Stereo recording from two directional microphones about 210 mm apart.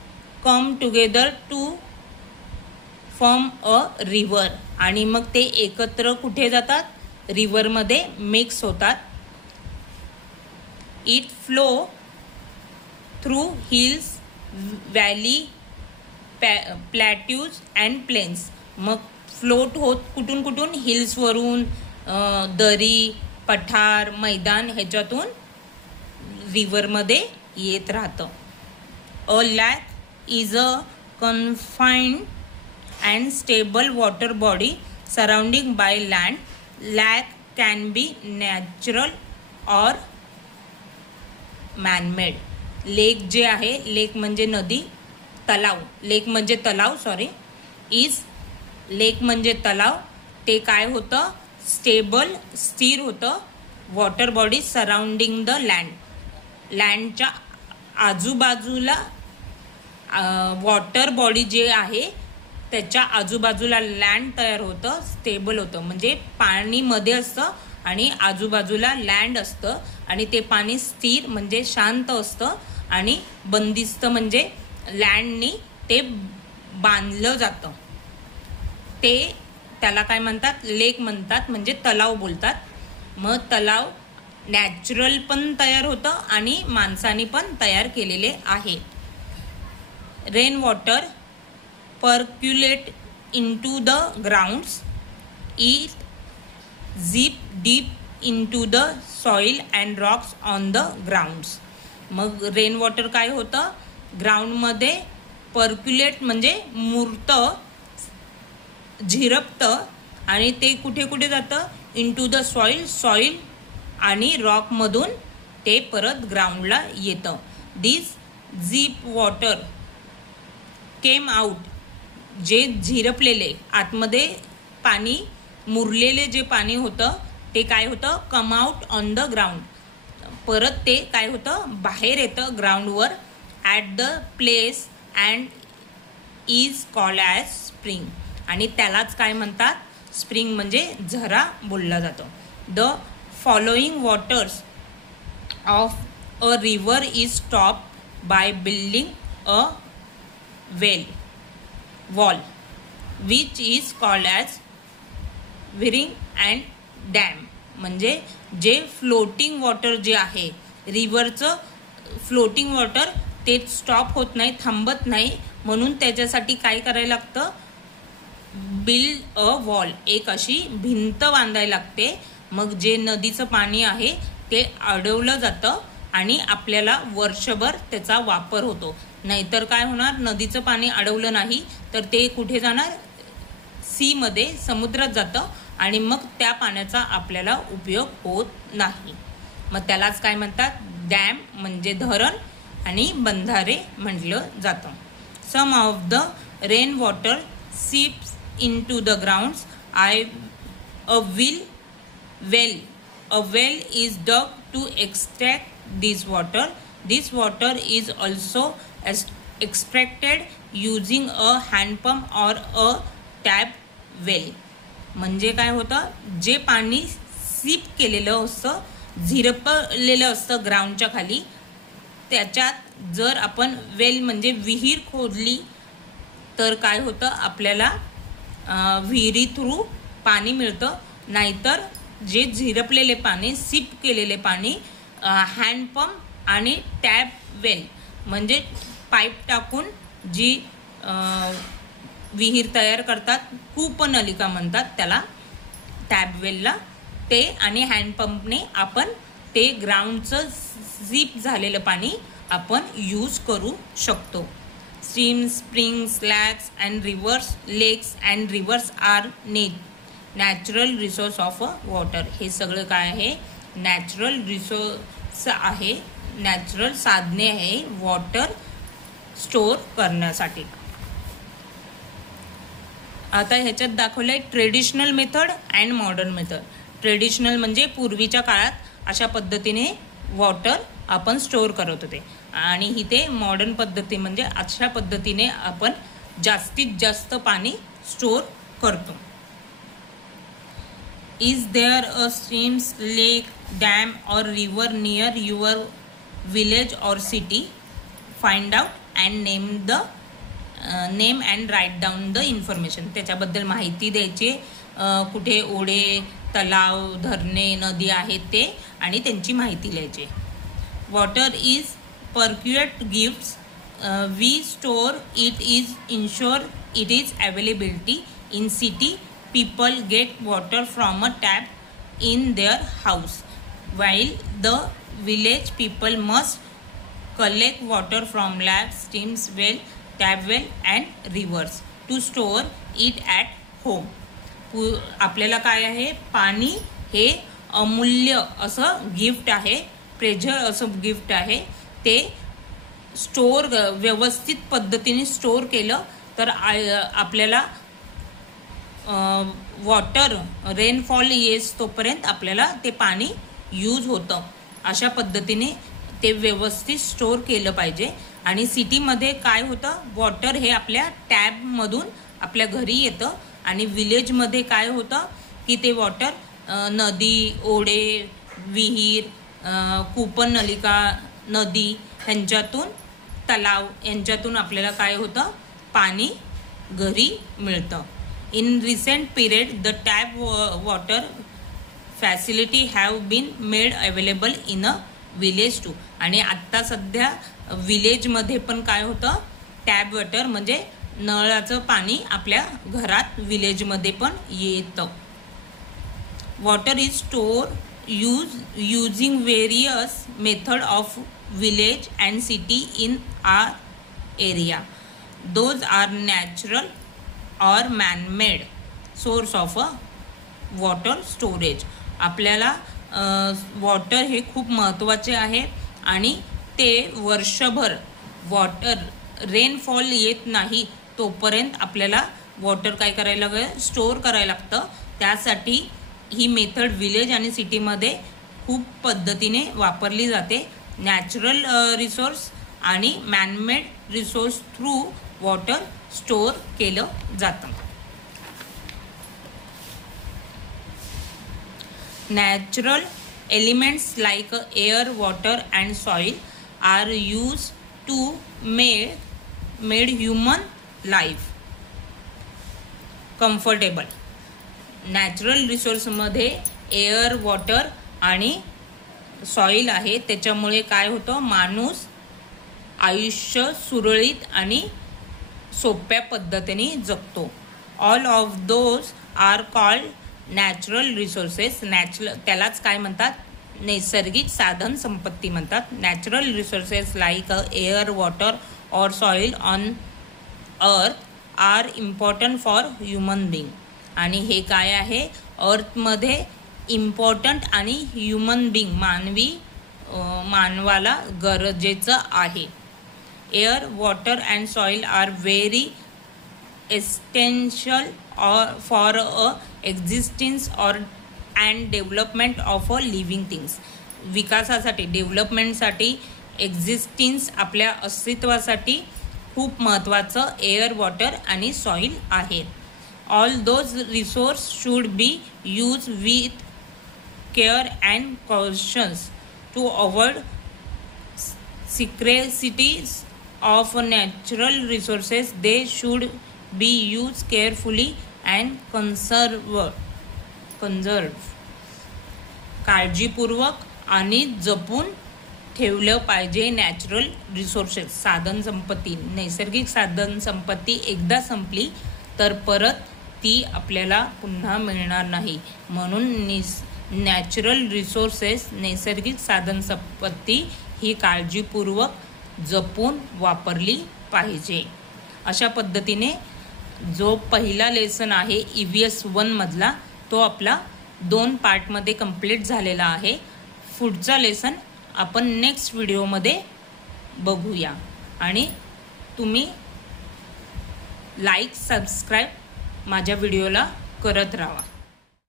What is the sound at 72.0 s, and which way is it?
A woman's voice, 45° left (ahead or behind).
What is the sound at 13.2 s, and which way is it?
A woman's voice, 40° left (ahead or behind).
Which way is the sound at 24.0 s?
40° left (ahead or behind).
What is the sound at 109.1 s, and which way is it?
A woman's voice, 45° left (ahead or behind).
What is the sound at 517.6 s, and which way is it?
Speech, 45° left (ahead or behind).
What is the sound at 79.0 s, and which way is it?
Speech, 45° left (ahead or behind).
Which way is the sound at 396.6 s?
50° left (ahead or behind).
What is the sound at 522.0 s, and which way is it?
Speech, 45° left (ahead or behind).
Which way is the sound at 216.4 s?
45° left (ahead or behind).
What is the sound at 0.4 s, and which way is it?
Speech, 40° left (ahead or behind).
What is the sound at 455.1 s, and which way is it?
A woman's voice, 45° left (ahead or behind).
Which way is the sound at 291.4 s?
55° left (ahead or behind).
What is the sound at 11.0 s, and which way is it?
A woman's voice, 40° left (ahead or behind).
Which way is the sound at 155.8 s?
45° left (ahead or behind).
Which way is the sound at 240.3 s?
45° left (ahead or behind).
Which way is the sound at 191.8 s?
45° left (ahead or behind).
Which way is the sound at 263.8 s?
45° left (ahead or behind).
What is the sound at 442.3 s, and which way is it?
A woman's voice, 45° left (ahead or behind).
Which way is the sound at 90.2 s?
45° left (ahead or behind).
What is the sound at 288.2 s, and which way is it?
A woman's voice, 50° left (ahead or behind).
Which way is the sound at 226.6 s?
45° left (ahead or behind).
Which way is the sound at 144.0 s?
45° left (ahead or behind).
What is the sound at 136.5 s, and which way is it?
A woman's voice, 45° left (ahead or behind).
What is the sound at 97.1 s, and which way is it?
A woman's voice, 45° left (ahead or behind).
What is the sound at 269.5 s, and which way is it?
A woman's voice, 45° left (ahead or behind).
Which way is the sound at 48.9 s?
40° left (ahead or behind).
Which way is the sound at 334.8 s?
50° left (ahead or behind).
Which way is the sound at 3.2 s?
35° left (ahead or behind).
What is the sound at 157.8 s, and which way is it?
A woman's voice, 45° left (ahead or behind).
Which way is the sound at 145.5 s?
45° left (ahead or behind).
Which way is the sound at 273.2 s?
50° left (ahead or behind).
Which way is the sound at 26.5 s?
40° left (ahead or behind).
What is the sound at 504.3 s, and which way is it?
Speech, 45° left (ahead or behind).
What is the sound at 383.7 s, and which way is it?
A woman's voice, 50° left (ahead or behind).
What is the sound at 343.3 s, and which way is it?
A woman's voice, 50° left (ahead or behind).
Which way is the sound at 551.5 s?
45° left (ahead or behind).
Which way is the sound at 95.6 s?
45° left (ahead or behind).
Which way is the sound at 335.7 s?
50° left (ahead or behind).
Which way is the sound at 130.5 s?
45° left (ahead or behind).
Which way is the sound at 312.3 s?
50° left (ahead or behind).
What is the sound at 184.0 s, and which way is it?
A woman's voice, 45° left (ahead or behind).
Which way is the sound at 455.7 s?
45° left (ahead or behind).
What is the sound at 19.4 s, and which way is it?
Speech, 40° left (ahead or behind).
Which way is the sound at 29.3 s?
45° left (ahead or behind).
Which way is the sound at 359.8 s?
50° left (ahead or behind).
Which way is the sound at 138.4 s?
45° left (ahead or behind).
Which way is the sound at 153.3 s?
45° left (ahead or behind).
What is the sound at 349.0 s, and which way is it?
A woman's voice, 50° left (ahead or behind).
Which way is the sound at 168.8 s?
45° left (ahead or behind).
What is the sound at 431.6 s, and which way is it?
A woman's voice, 50° left (ahead or behind).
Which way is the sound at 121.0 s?
45° left (ahead or behind).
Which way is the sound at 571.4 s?
45° left (ahead or behind).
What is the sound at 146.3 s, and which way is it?
A woman's voice, 45° left (ahead or behind).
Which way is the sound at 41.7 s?
45° left (ahead or behind).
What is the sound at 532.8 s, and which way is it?
A man's voice, 45° left (ahead or behind).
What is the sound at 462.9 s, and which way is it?
A woman's voice, 40° left (ahead or behind).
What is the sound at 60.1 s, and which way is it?
A woman's voice, 45° left (ahead or behind).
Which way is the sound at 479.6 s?
45° left (ahead or behind).